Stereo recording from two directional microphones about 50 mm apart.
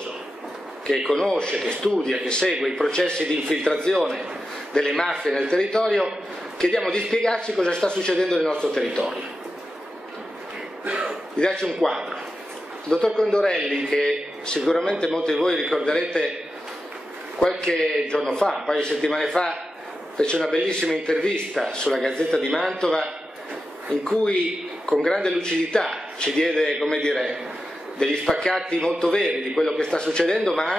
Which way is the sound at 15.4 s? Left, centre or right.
Centre.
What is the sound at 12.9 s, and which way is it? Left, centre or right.
A man's voice, centre.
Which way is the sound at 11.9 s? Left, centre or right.
Centre.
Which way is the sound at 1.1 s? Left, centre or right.
Centre.